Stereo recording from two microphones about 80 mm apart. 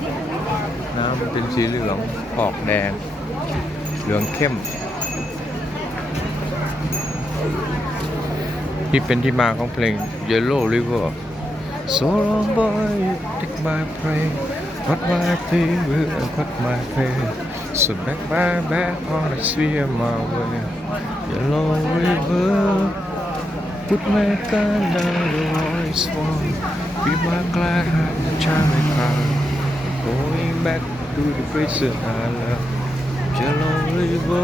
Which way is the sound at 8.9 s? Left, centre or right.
Centre.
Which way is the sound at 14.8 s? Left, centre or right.
Centre.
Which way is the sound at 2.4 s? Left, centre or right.
Left.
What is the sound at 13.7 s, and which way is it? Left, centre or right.
Speech, right.